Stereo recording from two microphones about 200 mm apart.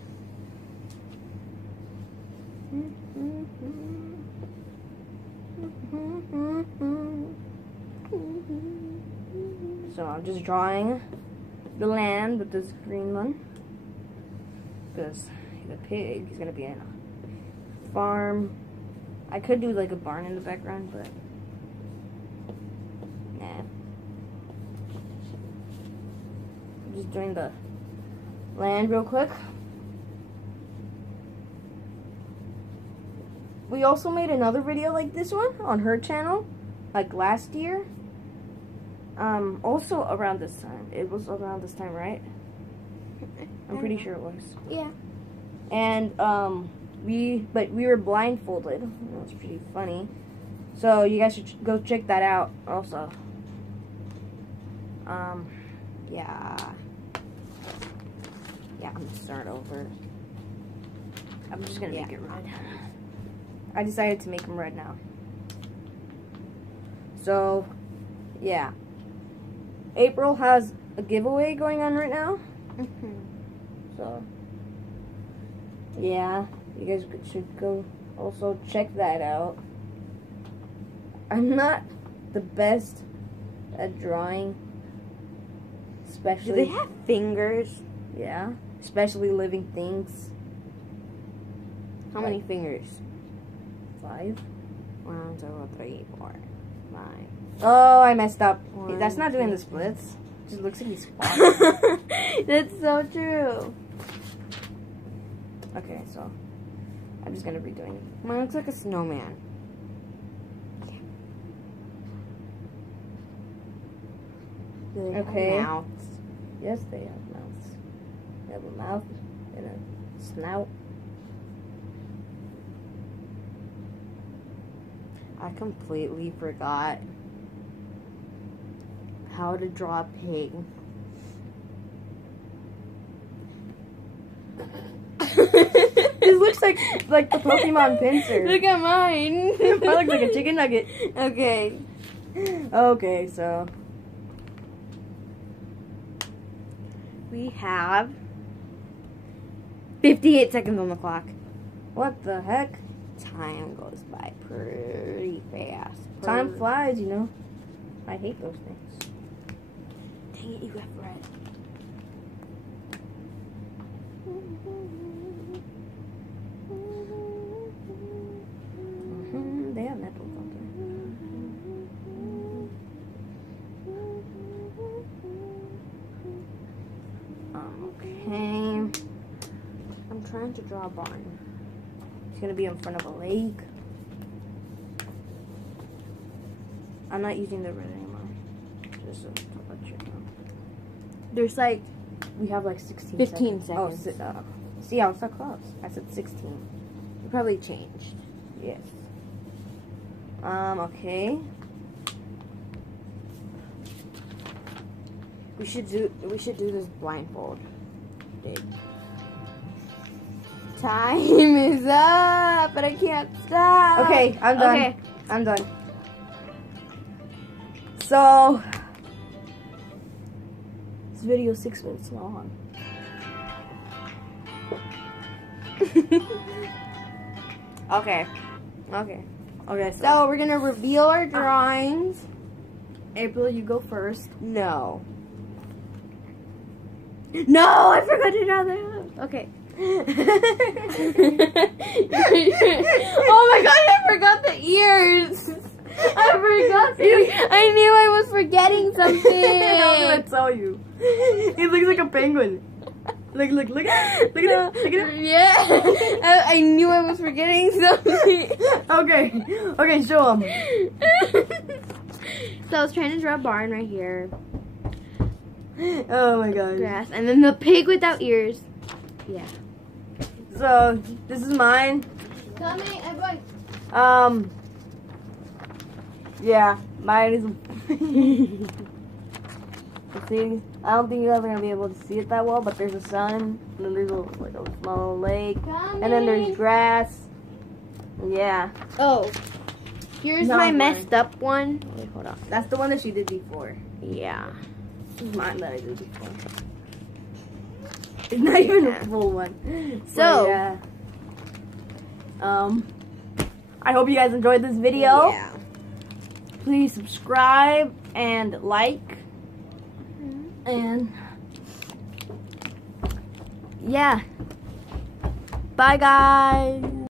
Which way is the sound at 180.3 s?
20° left (ahead or behind).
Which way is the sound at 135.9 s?
20° left (ahead or behind).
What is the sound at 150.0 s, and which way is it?
Speech, 5° left (ahead or behind).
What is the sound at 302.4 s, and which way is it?
Speech, 20° right (ahead or behind).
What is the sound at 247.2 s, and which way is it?
Speech, 10° left (ahead or behind).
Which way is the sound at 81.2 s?
15° right (ahead or behind).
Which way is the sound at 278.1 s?
30° left (ahead or behind).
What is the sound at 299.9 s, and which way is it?
Speech, 10° left (ahead or behind).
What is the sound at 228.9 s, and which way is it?
Speech, 10° left (ahead or behind).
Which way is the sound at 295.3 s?
15° right (ahead or behind).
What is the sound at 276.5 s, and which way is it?
A woman's voice, 10° right (ahead or behind).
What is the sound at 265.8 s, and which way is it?
Speech, 15° right (ahead or behind).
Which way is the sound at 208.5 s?
20° right (ahead or behind).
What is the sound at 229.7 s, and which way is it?
A woman's voice, 10° right (ahead or behind).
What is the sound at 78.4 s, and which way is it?
A woman's voice, 15° right (ahead or behind).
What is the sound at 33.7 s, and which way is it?
A woman's voice, 15° right (ahead or behind).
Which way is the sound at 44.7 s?
15° left (ahead or behind).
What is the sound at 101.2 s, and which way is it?
A woman's voice, 10° left (ahead or behind).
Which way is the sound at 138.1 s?
10° left (ahead or behind).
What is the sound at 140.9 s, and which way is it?
Speech, 10° left (ahead or behind).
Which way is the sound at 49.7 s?
15° right (ahead or behind).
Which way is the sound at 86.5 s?
15° left (ahead or behind).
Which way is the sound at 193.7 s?
15° right (ahead or behind).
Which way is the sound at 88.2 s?
10° right (ahead or behind).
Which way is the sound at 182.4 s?
10° right (ahead or behind).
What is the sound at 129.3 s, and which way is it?
Speech, 15° left (ahead or behind).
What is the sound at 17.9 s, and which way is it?
A woman's voice, 15° right (ahead or behind).